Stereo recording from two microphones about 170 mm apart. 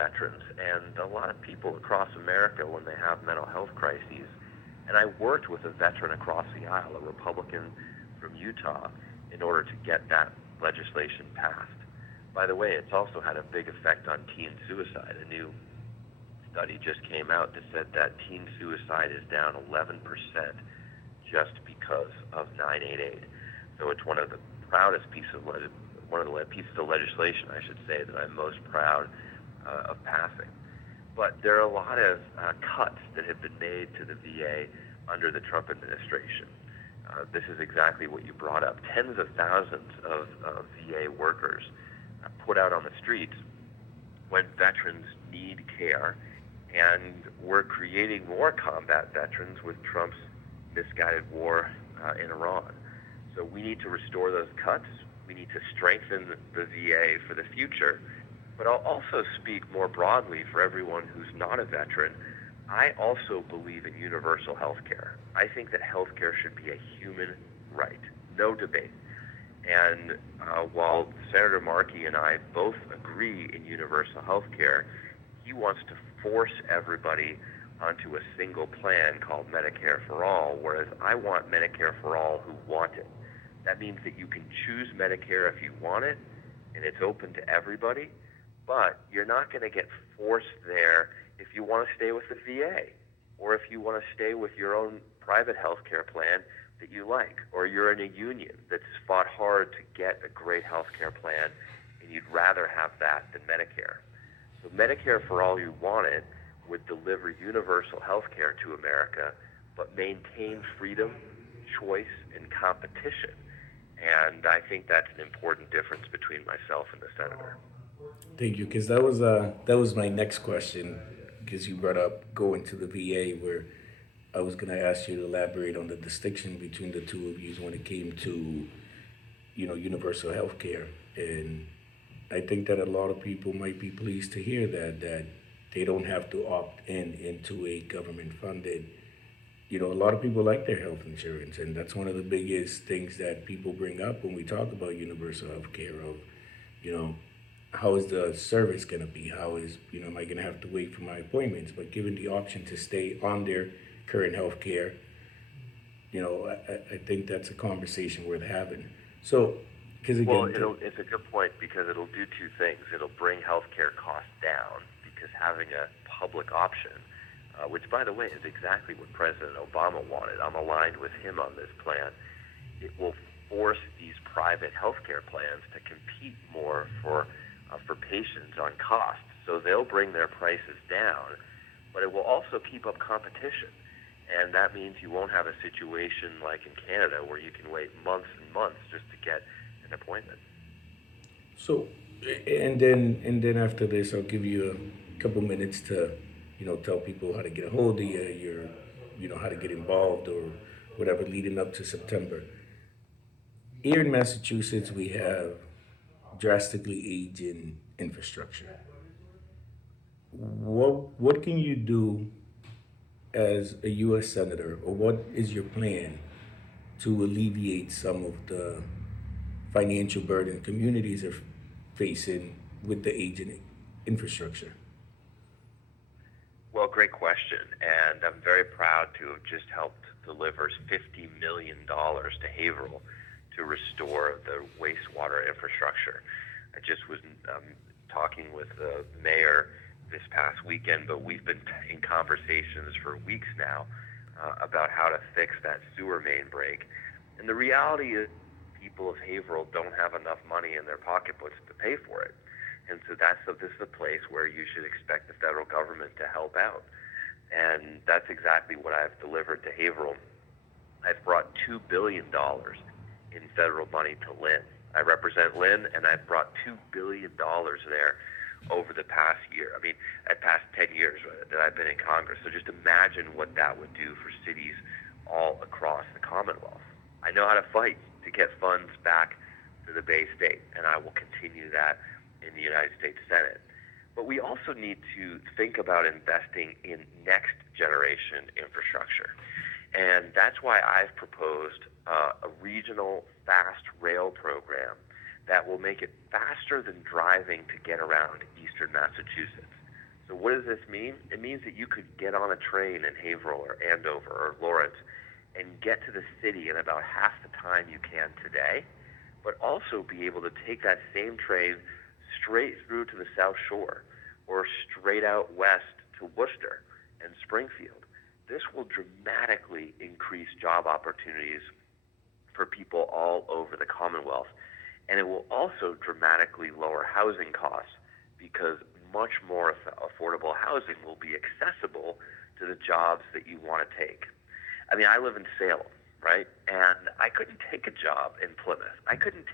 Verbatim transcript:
veterans, and a lot of people across America, when they have mental health crises, and I worked with a veteran across the aisle, a Republican from Utah, in order to get that legislation passed. By the way, it's also had a big effect on teen suicide. A new study just came out that said that teen suicide is down eleven percent just because of nine eight eight. So it's one of the proudest pieces of le- one of the pieces of legislation, I should say, that I'm most proud uh, of passing. But there are a lot of uh, cuts that have been made to the V A under the Trump administration. Uh, this is exactly what you brought up. Tens of thousands of, of V A workers uh, put out on the streets when veterans need care, and we're creating more combat veterans with Trump's misguided war uh, in Iran. So we need to restore those cuts. We need to strengthen the V A for the future. But I'll also speak more broadly for everyone who's not a veteran. I also believe in universal health care. I think that health care should be a human right, no debate. And uh, while Senator Markey and I both agree in universal health care, he wants to force everybody onto a single plan called Medicare for All, whereas I want Medicare for all who want it. That means that you can choose Medicare if you want it, and it's open to everybody, but you're not going to get forced there if you want to stay with the V A, or if you want to stay with your own private health care plan that you like, or you're in a union that's fought hard to get a great health care plan, and you'd rather have that than Medicare. So Medicare for all you wanted would deliver universal health care to America, but maintain freedom, choice, and competition. And I think that's an important difference between myself and the senator. Thank you, because that was uh that was my next question, because you brought up going to the V A, where I was going to ask you to elaborate on the distinction between the two of you when it came to, you know, universal health care. And I think that a lot of people might be pleased to hear that, that they don't have to opt in into a government-funded. You know, a lot of people like their health insurance, and that's one of the biggest things that people bring up when we talk about universal health care of, you know, how is the service going to be? How is, you know, am I going to have to wait for my appointments? But given the option to stay on their current health care, you know, I, I think that's a conversation worth having. So, because again... Well, it'll, it's a good point, because it'll do two things. It'll bring health care costs down, because having a public option, uh, which, by the way, is exactly what President Obama wanted. I'm aligned with him on this plan. It will force these private health care plans to compete more for uh, for patients on costs. So they'll bring their prices down, but it will also keep up competition. And that means you won't have a situation like in Canada where you can wait months and months just to get an appointment. So, and then and then after this, I'll give you a couple minutes to, you know, tell people how to get a hold of you, your, you know, how to get involved or whatever leading up to September. Here in Massachusetts, we have drastically aging infrastructure. What what can you do as a U S Senator, or what is your plan to alleviate some of the financial burden communities are facing with the aging infrastructure? Well, great question, and I'm very proud to have just helped deliver fifty million dollars to Haverhill to restore the wastewater infrastructure. I just was um, talking with the mayor this past weekend, but we've been in conversations for weeks now uh, about how to fix that sewer main break. And the reality is people of Haverhill don't have enough money in their pocketbooks to pay for it. And so that's a, this is a place where you should expect the federal government to help out. And that's exactly what I've delivered to Haverhill. I've brought two billion dollars in federal money to Lynn. I represent Lynn, and I've brought two billion dollars there over the past year. I mean, the past ten years that I've been in Congress. So just imagine what that would do for cities all across the Commonwealth. I know how to fight to get funds back to the Bay State, and I will continue that in the United States Senate. But we also need to think about investing in next generation infrastructure. And that's why I've proposed uh, a regional fast rail program that will make it faster than driving to get around eastern Massachusetts. So what does this mean? It means that you could get on a train in Haverhill or Andover or Lawrence and get to the city in about half the time you can today, but also be able to take that same train straight through to the South Shore or straight out west to Worcester and Springfield. This will dramatically increase job opportunities for people all over the Commonwealth. And it will also dramatically lower housing costs because much more affordable housing will be accessible to the jobs that you want to take. I mean, I live in Salem, right? And I couldn't take a job in Plymouth. I couldn't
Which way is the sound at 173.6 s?
20° left (ahead or behind).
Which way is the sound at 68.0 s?
20° left (ahead or behind).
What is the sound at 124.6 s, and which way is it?
A man's voice, 25° left (ahead or behind).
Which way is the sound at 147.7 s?
20° left (ahead or behind).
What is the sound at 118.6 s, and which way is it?
A man's voice, 15° left (ahead or behind).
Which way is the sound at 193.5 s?
15° left (ahead or behind).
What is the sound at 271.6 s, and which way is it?
A man's voice, 20° left (ahead or behind).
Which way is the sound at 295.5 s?
20° left (ahead or behind).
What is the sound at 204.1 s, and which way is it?
Speech, 15° left (ahead or behind).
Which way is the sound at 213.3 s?
15° left (ahead or behind).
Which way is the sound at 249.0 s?
20° left (ahead or behind).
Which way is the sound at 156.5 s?
30° left (ahead or behind).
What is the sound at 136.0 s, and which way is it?
A man's voice, 20° left (ahead or behind).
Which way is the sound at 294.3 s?
20° left (ahead or behind).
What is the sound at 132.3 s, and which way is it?
A man's voice, 15° left (ahead or behind).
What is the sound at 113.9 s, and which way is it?
A man's voice, 15° left (ahead or behind).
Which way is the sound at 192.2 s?
15° left (ahead or behind).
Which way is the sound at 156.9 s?
20° left (ahead or behind).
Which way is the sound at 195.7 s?
15° left (ahead or behind).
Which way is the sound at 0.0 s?
20° left (ahead or behind).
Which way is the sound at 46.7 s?
15° left (ahead or behind).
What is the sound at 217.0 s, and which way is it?
A man's voice, 15° left (ahead or behind).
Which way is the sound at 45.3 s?
20° left (ahead or behind).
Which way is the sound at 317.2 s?
20° left (ahead or behind).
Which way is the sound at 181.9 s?
20° left (ahead or behind).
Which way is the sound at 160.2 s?
20° left (ahead or behind).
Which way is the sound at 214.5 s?
25° left (ahead or behind).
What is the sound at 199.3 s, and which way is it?
A man's voice, 15° left (ahead or behind).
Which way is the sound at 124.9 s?
15° left (ahead or behind).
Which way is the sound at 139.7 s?
15° left (ahead or behind).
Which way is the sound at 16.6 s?
20° left (ahead or behind).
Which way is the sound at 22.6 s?
20° left (ahead or behind).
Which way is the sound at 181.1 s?
25° left (ahead or behind).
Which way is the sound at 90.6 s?
15° left (ahead or behind).